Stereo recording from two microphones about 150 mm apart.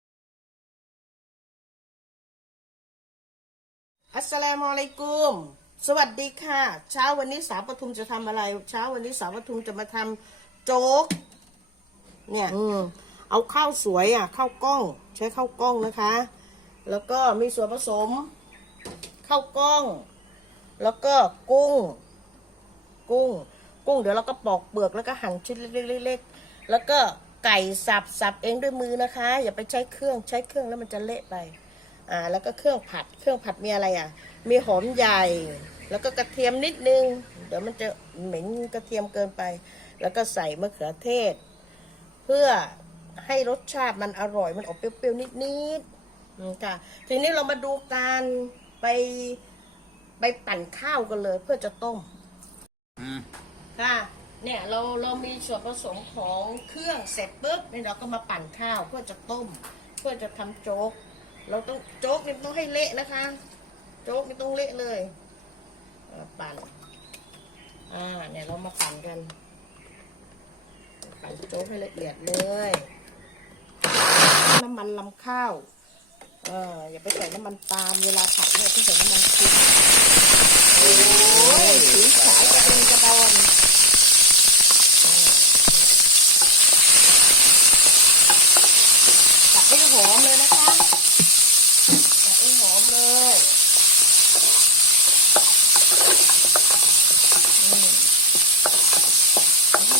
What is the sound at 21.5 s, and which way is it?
Speech, 10° right (ahead or behind).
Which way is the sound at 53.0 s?
Centre (ahead or behind).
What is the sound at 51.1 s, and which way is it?
A woman's voice, centre (ahead or behind).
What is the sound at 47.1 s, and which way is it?
A woman's voice, 20° right (ahead or behind).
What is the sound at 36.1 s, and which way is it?
A woman's voice, 5° right (ahead or behind).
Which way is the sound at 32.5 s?
5° right (ahead or behind).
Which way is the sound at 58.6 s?
50° left (ahead or behind).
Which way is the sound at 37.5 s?
10° left (ahead or behind).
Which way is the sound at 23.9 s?
10° right (ahead or behind).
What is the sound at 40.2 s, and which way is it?
A woman's voice, 5° right (ahead or behind).